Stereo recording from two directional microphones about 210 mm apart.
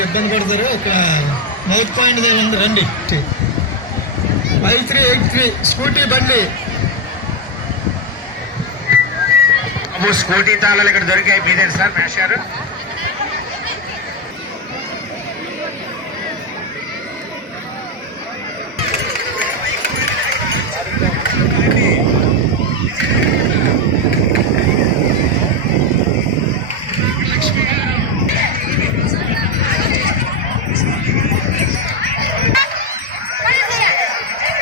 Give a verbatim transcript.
ఇబ్బంది పడతారు. ఇక్కడ నైట్ పాయింట్ ఏముంది రండి. Five three eight three scooty బండి. స్కూటీ తాళాలు ఇక్కడ దొరికాయి. మీదే సార్ మేషారు.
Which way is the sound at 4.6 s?
10° left (ahead or behind).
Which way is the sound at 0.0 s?
40° left (ahead or behind).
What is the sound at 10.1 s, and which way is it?
A man's voice, 20° right (ahead or behind).